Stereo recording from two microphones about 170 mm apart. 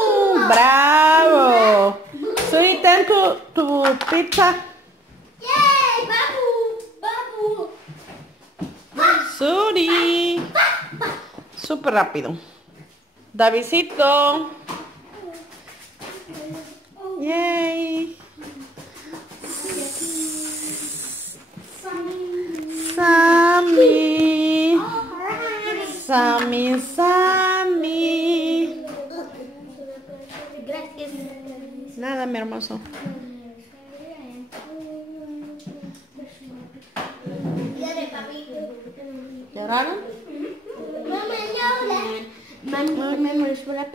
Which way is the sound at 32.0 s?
5° right (ahead or behind).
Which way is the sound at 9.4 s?
5° right (ahead or behind).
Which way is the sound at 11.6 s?
Centre (ahead or behind).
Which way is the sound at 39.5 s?
15° right (ahead or behind).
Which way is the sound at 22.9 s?
10° right (ahead or behind).